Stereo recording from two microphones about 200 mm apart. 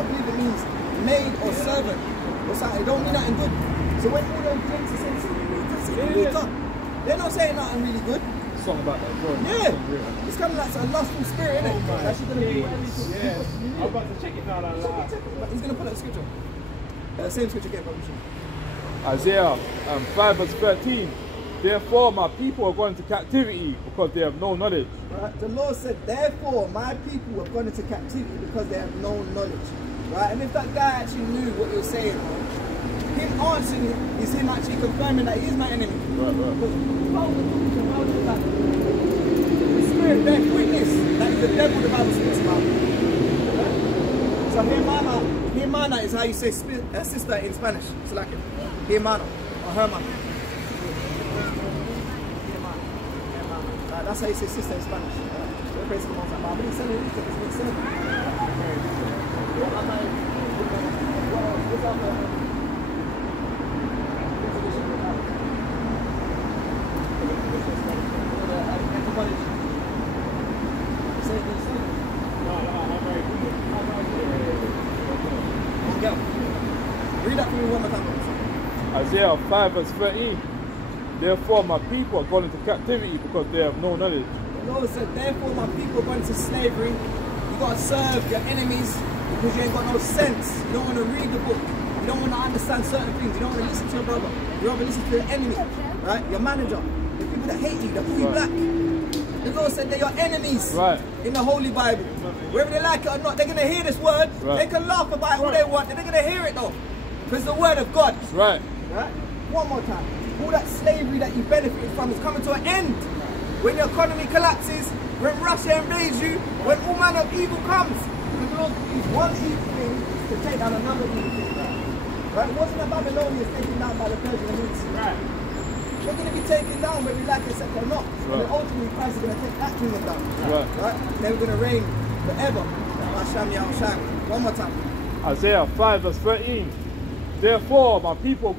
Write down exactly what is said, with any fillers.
I believe it means maid or servant or something. It don't mean nothing good. So when all those things are saying Siluta, they're not saying nothing really good. Song about that, bro. Yeah. It's kind of like a lustful spirit, isn't it? Oh, that's gonna be yeah. I'm about to check it now. Like, check it, check it. But he's going to pull out the scripture. Uh, same scripture, get permission. Isaiah um, five verse thirteen. Therefore my people are going into captivity because they have no knowledge. Right. The Lord said, therefore my people have gone into captivity because they have no knowledge. Right. And if that guy actually knew what he was saying, him answering is him actually confirming that he is my enemy. Right, right. The Spirit bears witness that is the devil the Bible speaks about. Right? So hermana, hermana is how you say a sister in Spanish. It's like it. Hermano or hermana. Right, that's how you say sister in Spanish. Right? So praise the Most High. But I believe Senorita is being celebrated. What am I? What's up there? Read that for me one more time. Isaiah five verse thirteen. Therefore my people are gone into captivity because they have no knowledge. The Lord said, therefore my people are going into slavery. You got to serve your enemies because you ain't got no sense. You don't want to read the book. You don't want to understand certain things. You don't want to listen to your brother. You don't want to listen to your enemy, right? Your manager, the people that hate you, that call you right. black. The Lord said they're your enemies right. in the Holy Bible. Whether they like it or not, they're going to hear this word. Right. They can laugh about it all they want. They're going to hear it though. Because it's the word of God. Right. Right. One more time. All that slavery that you benefited from is coming to an end. When your economy collapses, when Russia invades you, when all manner of evil comes. Because the Lord used one evil thing to take down another evil thing. Right? Right? It wasn't the Babylonians taken down by the Persian elites. Right. They're going to be taken down whether we like it or not. Right. And then ultimately Christ is going to take that kingdom down. Right. Right? And then we're going to reign forever. One more time. Isaiah five verse thirteen. Therefore my people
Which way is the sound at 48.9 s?
10° right (ahead or behind).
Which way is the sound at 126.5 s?
10° right (ahead or behind).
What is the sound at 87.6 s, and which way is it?
Speech, 15° right (ahead or behind).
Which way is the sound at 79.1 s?
15° right (ahead or behind).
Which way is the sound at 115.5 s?
10° right (ahead or behind).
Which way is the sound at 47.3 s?
10° right (ahead or behind).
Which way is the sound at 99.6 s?
15° right (ahead or behind).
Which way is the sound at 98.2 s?
10° right (ahead or behind).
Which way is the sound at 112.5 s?
10° right (ahead or behind).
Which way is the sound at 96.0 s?
15° right (ahead or behind).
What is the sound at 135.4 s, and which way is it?
Speech, 15° right (ahead or behind).